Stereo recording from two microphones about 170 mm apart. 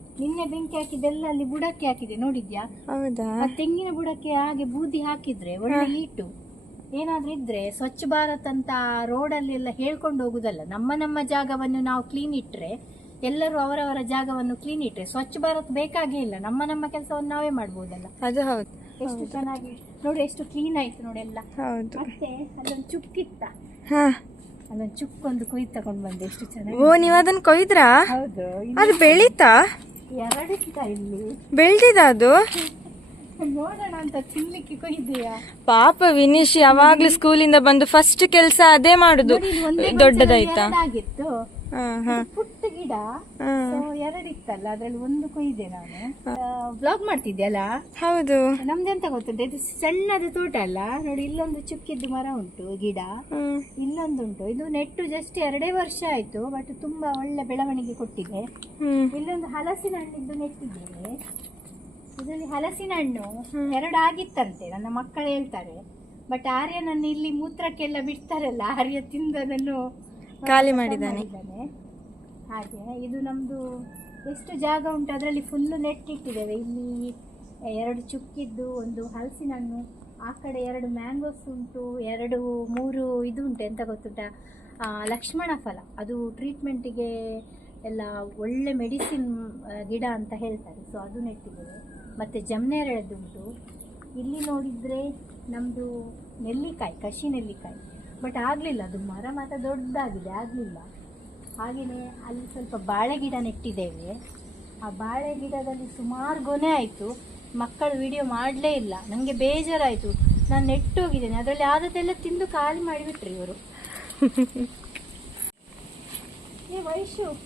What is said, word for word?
ನಿನ್ನೆ ಬೆಂಕಿ ಹಾಕಿದೆಲ್ಲ ಅಲ್ಲಿ ಬುಡಕ್ಕೆ ಹಾಕಿದೆ ನೋಡಿದ್ಯಾ? ಹೌದಾ? ತೆಂಗಿನ ಬುಡಕ್ಕೆ ಹಾಗೆ ಬೂದಿ ಹಾಕಿದ್ರೆ ಒಳ್ಳೆ ಹೀಟು. ಏನಾದ್ರೂ ಇದ್ರೆ ಸ್ವಚ್ಛ ಭಾರತ್ ಅಂತ ರೋಡಲ್ಲಿ ಎಲ್ಲ ಹೇಳ್ಕೊಂಡು ಹೋಗುದಲ್ಲ, ನಮ್ಮ ನಮ್ಮ ಜಾಗವನ್ನು ನಾವು ಕ್ಲೀನ್ ಇಟ್ರೆ, ಎಲ್ಲರೂ ಅವರವರ ಜಾಗವನ್ನು ಕ್ಲೀನ್ ಇಟ್ರೆ ಸ್ವಚ್ಛ ಭಾರತ್ ಬೇಕಾಗೇ ಇಲ್ಲ. ನಮ್ಮ ನಮ್ಮ ಕೆಲಸವನ್ನು ನಾವೇ ಮಾಡ್ಬೋದಲ್ಲ. ಅದು ಹೌದು. ಎಷ್ಟು ಚೆನ್ನಾಗಿ ನೋಡಿ, ಎಷ್ಟು ಕ್ಲೀನ್ ಆಯ್ತು ನೋಡಿ ಎಲ್ಲ. ಮತ್ತೆ ಅಲ್ಲೊಂದು ಚುಕ್ಕಿತ್ತ, ಅಲ್ಲೊಂದು ಚುಕ್ಕೊಂದು ಕೊಯ್ದು ತಗೊಂಡ್ ಬಂದೆ. ಎಷ್ಟು ಚೆನ್ನಾಗಿ. ಓ, ನೀವ್ ಅದನ್ನ ಕೊಯ್ದ್ರಾ? ಹೌದು. ಅದು ಬೆಳೀತಾ? ಎರಡಿತ್ತ ಇಲ್ಲಿ ಬೆಳ್ದಿದ ಅದು. ನೋಡೋಣ ಅಂತ ತಿನ್ಲಿಕ್ಕೆ ಕೊಯ್ದೆಯಾ? ಪಾಪ ವಿನಿಶ್ ಯಾವಾಗ್ಲೂ ಸ್ಕೂಲಿಂದ ಬಂದು ಫಸ್ಟ್ ಕೆಲಸ ಅದೇ ಮಾಡುದು. ದೊಡ್ಡದಾಯ್ತಾ? ಆಗಿತ್ತು ಪುಟ್ಟ ಗಿಡ, ಎರಡಿತ್ತಲ್ಲ ಅದ್ರಲ್ಲಿ ಒಂದು ಕೊಯ್ದೆ. ನಾನು ಬ್ಲಾಗ್ ಮಾಡ್ತಿದ್ದೆ ಅಲ್ಲ. ಹೌದು. ನಮ್ದೆಂತ ಗೊತ್ತುಂಟು, ಇದು ಸಣ್ಣದ ತೋಟ ಅಲ್ಲ ನೋಡಿ. ಇಲ್ಲೊಂದು ಚುಕ್ಕಿದ್ದು ಮರ ಉಂಟು, ಗಿಡ ಇಲ್ಲೊಂದುಂಟು. ಇದು ನೆಟ್ಟು ಜಸ್ಟ್ ಎರಡೇ ವರ್ಷ ಆಯ್ತು, ಬಟ್ ತುಂಬಾ ಒಳ್ಳೆ ಬೆಳವಣಿಗೆ ಕೊಟ್ಟಿದೆ. ಇಲ್ಲೊಂದು ಹಲಸಿನ ಹಣ್ಣಿದ್ದು ನೆಟ್ಟಿದ್ದೇನೆ. ಇದರಲ್ಲಿ ಹಲಸಿನ ಹಣ್ಣು ಎರಡು ಆಗಿತ್ತಂತೆ, ನನ್ನ ಮಕ್ಕಳು ಹೇಳ್ತಾರೆ. ಬಟ್ ಆರ್ಯನನ್ನು ಇಲ್ಲಿ ಮೂತ್ರಕ್ಕೆಲ್ಲ ಬಿಡ್ತಾರಲ್ಲ, ಆರ್ಯ ತಿಂದು ಅದನ್ನು ಖಾಲಿ ಮಾಡಿದ್ದಾನೆ. ಹಾಗೆ ಇದು ನಮ್ದು ಎಷ್ಟು ಜಾಗ ಉಂಟು ಅದರಲ್ಲಿ ಫುಲ್ಲು ನೆಟ್ಟಿಟ್ಟಿದ್ದೇವೆ. ಇಲ್ಲಿ ಎರಡು ಚುಕ್ಕಿದ್ದು, ಒಂದು ಹಲಸಿನ ಹಣ್ಣು, ಆ ಕಡೆ ಎರಡು ಮ್ಯಾಂಗೋಸ್ ಉಂಟು, ಎರಡು ಮೂರು ಇದು ಉಂಟು, ಎಂತ ಗೊತ್ತುಂಟ, ಲಕ್ಷ್ಮಣ ಫಲ. ಅದು ಟ್ರೀಟ್ಮೆಂಟಿಗೆ ಎಲ್ಲ ಒಳ್ಳೆ ಮೆಡಿಸಿನ್ ಗಿಡ ಅಂತ ಹೇಳ್ತಾರೆ. ಸೊ ಅದು ನೆಟ್ಟಿದ್ದೇವೆ. ಮತ್ತು ಜಮ್ನೇರಳದ್ದುಂಟು. ಇಲ್ಲಿ ನೋಡಿದರೆ ನಮ್ಮದು ನೆಲ್ಲಿಕಾಯಿ, ಕಷಿ ನೆಲ್ಲಿಕಾಯಿ. ಬಟ್ ಆಗಲಿಲ್ಲ, ಅದು ಮರ ಮಾತ್ರ ದೊಡ್ಡದಾಗಿದೆ, ಆಗಲಿಲ್ಲ. ಹಾಗೆಯೇ ಅಲ್ಲಿ ಸ್ವಲ್ಪ ಬಾಳೆ ಗಿಡ ನೆಟ್ಟಿದ್ದೇವೆ. ಆ ಬಾಳೆ ಗಿಡದಲ್ಲಿ ಸುಮಾರು ಗೊನೆ ಆಯಿತು. ಮಕ್ಕಳು ವಿಡಿಯೋ ಮಾಡಲೇ ಇಲ್ಲ, ನನಗೆ ಬೇಜಾರಾಯಿತು. ನಾನು ನೆಟ್ಟೋಗಿದ್ದೇನೆ, ಅದರಲ್ಲಿ ಆದದ್ದೆಲ್ಲ ತಿಂದು ಖಾಲಿ ಮಾಡಿಬಿಟ್ರಿ ಇವರು. ಏ ವೈಶು,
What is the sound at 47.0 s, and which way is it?
A woman's voice, 5° right (ahead or behind).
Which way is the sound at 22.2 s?
60° right (ahead or behind).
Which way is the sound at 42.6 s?
5° right (ahead or behind).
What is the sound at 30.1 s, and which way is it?
Speech, 10° left (ahead or behind).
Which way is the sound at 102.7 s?
15° left (ahead or behind).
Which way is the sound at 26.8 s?
20° left (ahead or behind).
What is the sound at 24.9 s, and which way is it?
A woman's voice, 5° right (ahead or behind).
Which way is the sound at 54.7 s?
10° right (ahead or behind).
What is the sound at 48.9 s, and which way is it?
A woman's voice, 5° left (ahead or behind).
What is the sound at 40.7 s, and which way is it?
A woman's voice, 10° right (ahead or behind).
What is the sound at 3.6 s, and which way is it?
A woman's voice, 30° left (ahead or behind).